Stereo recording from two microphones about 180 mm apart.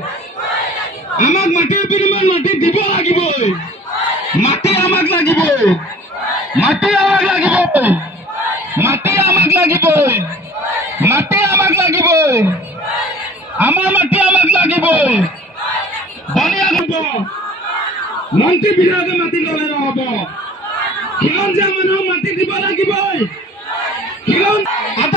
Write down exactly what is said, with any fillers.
আমাক মাটিৰ বিনিময়ত মাটি দিব লাগিবই মাটি আমাক লাগিব মাটি আমাক লাগিব মাটি আমাক লাগিবই মাটি আমাক লাগিবই আমাৰ মাটি আমাক লাগিবই বনিয়া দিব মন্ত্ৰী বিভাগে মাটি ললে নহব কিমান যে মানুহ মাটি দিব লাগিবই কিমান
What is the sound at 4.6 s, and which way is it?
Speech, 10° left (ahead or behind).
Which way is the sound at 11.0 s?
15° right (ahead or behind).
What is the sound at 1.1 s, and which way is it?
Speech, 40° left (ahead or behind).